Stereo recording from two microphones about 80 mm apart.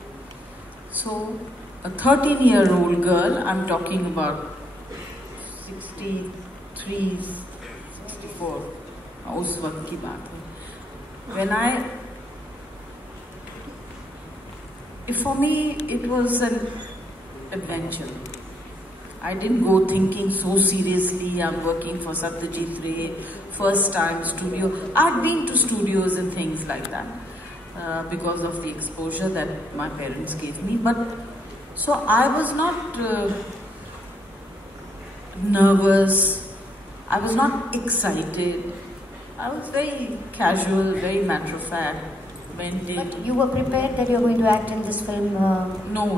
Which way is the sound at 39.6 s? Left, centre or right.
Right.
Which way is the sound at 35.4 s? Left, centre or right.
Right.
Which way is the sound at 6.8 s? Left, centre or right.
Right.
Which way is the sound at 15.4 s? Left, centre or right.
Right.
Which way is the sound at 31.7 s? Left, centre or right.
Right.